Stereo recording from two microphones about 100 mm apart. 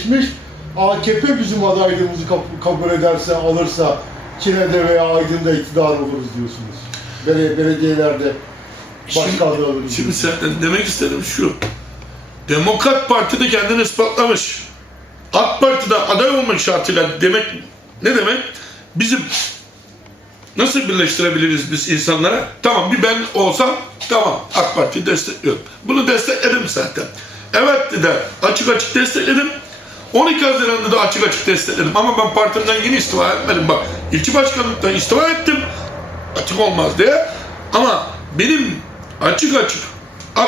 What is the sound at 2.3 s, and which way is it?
A man's voice, 60° right (ahead or behind).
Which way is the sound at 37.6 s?
5° right (ahead or behind).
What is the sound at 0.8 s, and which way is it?
A man's voice, 65° right (ahead or behind).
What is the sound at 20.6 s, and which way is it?
A man's voice, 5° right (ahead or behind).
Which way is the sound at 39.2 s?
5° right (ahead or behind).